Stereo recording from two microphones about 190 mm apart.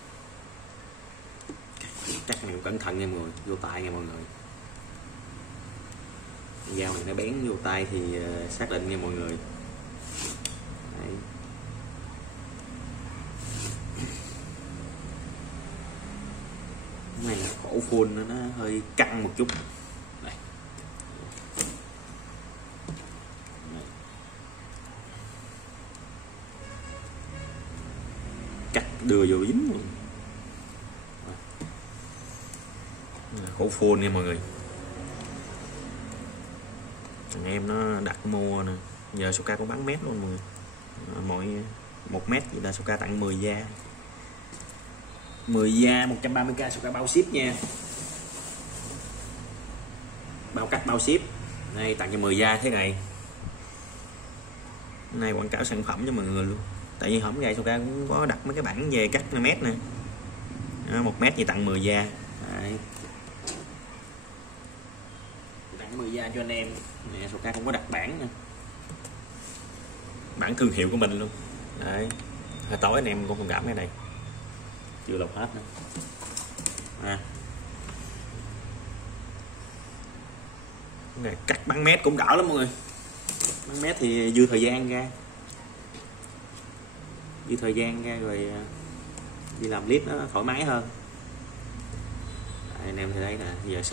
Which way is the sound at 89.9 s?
65° left (ahead or behind).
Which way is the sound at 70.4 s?
70° left (ahead or behind).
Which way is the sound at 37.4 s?
80° left.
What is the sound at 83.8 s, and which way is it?
Speech, 65° left (ahead or behind).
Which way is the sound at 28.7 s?
60° left (ahead or behind).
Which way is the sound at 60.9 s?
90° left.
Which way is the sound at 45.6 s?
70° left (ahead or behind).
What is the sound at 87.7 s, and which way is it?
Speech, 65° left (ahead or behind).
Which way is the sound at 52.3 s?
70° left (ahead or behind).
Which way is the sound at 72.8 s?
50° left (ahead or behind).